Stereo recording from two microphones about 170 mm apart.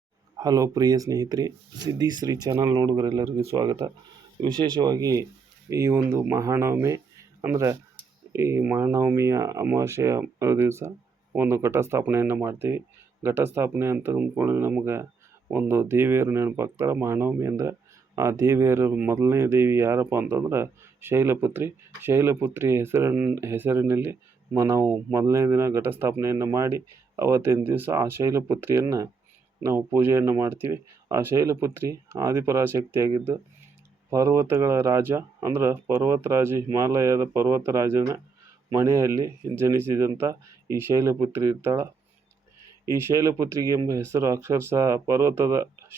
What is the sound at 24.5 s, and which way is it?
Speech, 15° right (ahead or behind).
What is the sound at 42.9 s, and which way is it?
Speech, 15° right (ahead or behind).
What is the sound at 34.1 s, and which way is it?
Speech, 15° right (ahead or behind).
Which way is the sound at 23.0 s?
15° right (ahead or behind).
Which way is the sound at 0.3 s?
20° right (ahead or behind).